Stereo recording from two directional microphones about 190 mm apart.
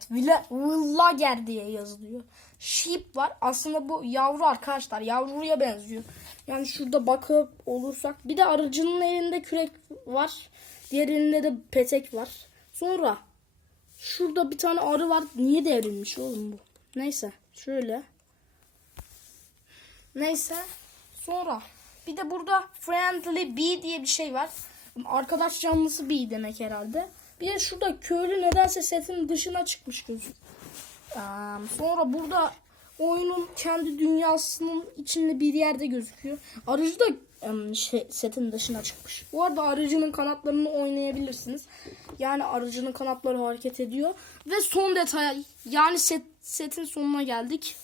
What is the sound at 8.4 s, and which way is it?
A woman's voice, 25° right (ahead or behind).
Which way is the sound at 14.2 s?
30° right (ahead or behind).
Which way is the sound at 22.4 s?
5° right (ahead or behind).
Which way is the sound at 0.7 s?
15° right (ahead or behind).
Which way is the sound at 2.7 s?
5° left (ahead or behind).